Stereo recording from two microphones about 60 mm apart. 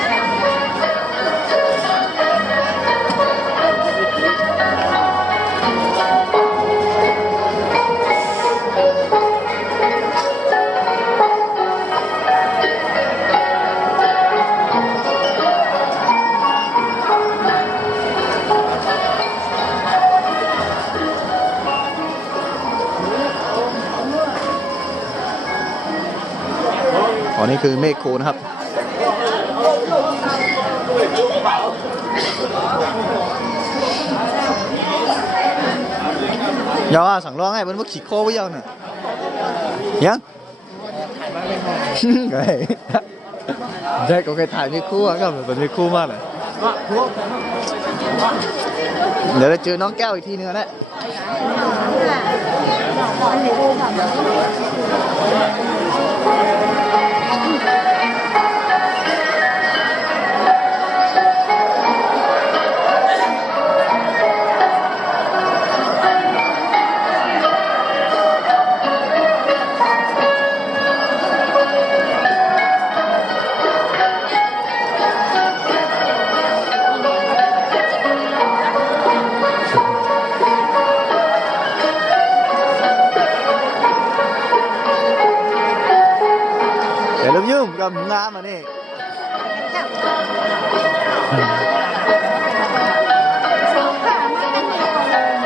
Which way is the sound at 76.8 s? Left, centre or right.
Centre.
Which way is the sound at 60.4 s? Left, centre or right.
Centre.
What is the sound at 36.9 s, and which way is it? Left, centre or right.
Speech, centre.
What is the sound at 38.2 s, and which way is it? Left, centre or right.
Speech, centre.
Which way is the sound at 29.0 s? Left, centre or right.
Right.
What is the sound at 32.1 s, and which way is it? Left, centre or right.
Speech, centre.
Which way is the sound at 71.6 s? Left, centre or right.
Centre.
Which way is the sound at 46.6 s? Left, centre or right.
Right.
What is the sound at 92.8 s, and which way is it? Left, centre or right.
Music, centre.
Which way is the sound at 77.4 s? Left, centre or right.
Centre.